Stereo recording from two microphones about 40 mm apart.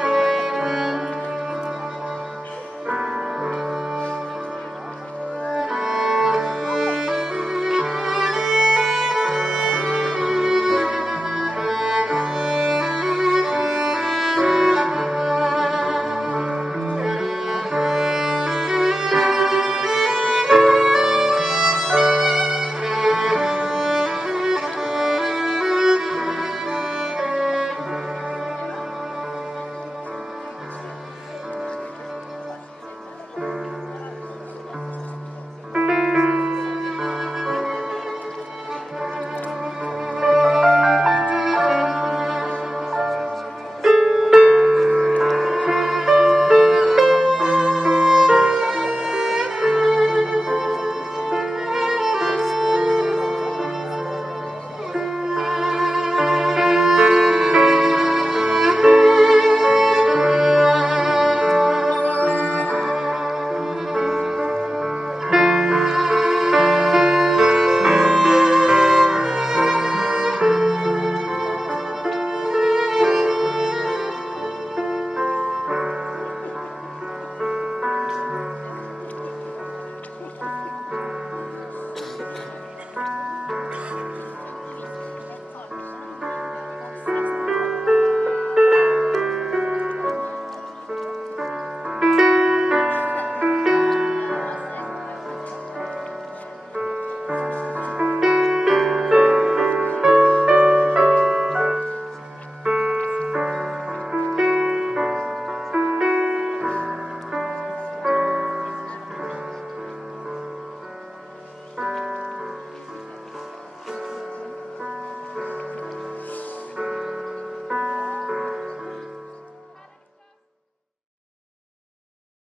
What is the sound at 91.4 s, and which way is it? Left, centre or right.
Music, centre.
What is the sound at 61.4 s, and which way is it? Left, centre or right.
Music, centre.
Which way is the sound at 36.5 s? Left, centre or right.
Centre.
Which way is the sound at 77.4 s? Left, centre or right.
Centre.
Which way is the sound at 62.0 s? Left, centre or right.
Left.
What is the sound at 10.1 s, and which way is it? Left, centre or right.
Music, centre.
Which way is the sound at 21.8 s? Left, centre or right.
Centre.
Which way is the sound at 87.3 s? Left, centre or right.
Centre.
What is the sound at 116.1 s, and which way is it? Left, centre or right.
Music, left.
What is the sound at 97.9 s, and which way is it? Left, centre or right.
Music, centre.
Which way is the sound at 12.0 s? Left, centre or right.
Right.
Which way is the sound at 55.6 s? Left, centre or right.
Centre.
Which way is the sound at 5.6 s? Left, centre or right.
Centre.